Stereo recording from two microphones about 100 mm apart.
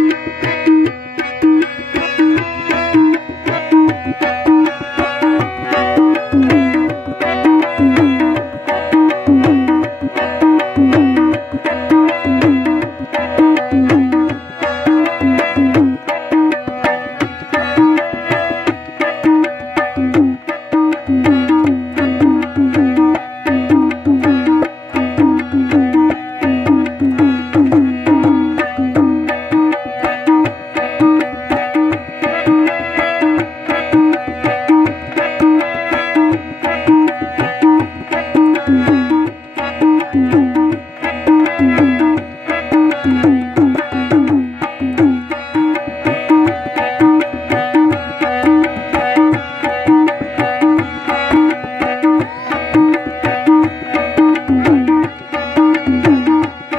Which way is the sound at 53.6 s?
5° right (ahead or behind).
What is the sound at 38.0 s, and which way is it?
Tabla, 55° right (ahead or behind).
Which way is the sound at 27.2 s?
15° right (ahead or behind).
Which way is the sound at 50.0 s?
15° right (ahead or behind).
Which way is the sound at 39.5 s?
50° right (ahead or behind).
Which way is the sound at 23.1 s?
10° right (ahead or behind).